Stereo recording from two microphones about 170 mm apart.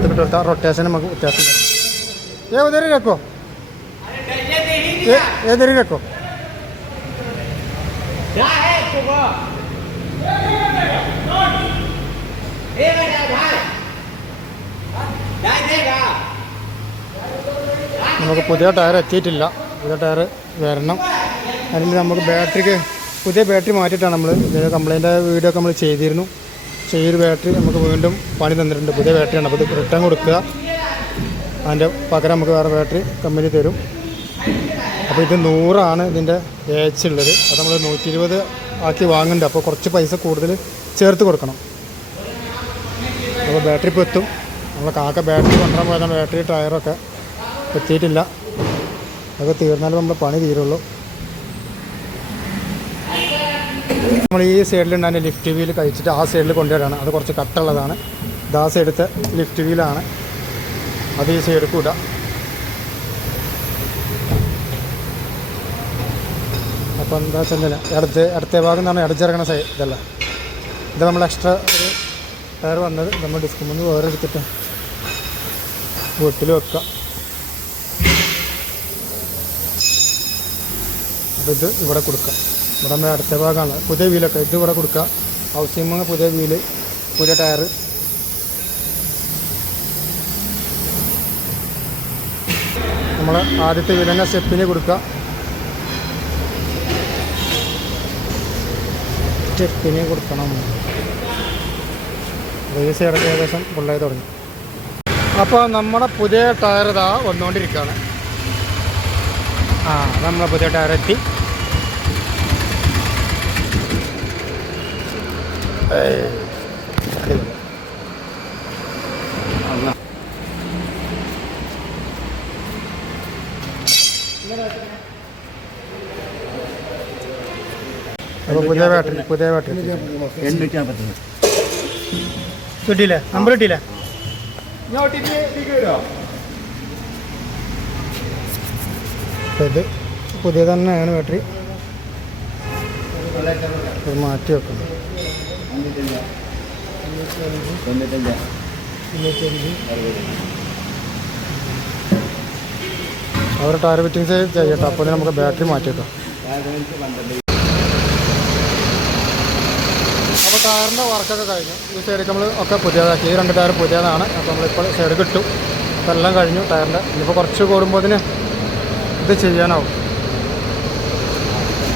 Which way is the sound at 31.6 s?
5° left (ahead or behind).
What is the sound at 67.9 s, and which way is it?
Speech, 5° left (ahead or behind).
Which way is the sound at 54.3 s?
5° left (ahead or behind).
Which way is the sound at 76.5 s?
5° left (ahead or behind).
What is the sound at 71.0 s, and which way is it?
Speech, 5° left (ahead or behind).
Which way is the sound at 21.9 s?
5° left (ahead or behind).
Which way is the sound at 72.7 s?
5° left (ahead or behind).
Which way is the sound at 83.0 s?
5° left (ahead or behind).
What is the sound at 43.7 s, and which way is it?
Speech, 5° right (ahead or behind).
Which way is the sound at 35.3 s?
Centre (ahead or behind).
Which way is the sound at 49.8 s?
20° left (ahead or behind).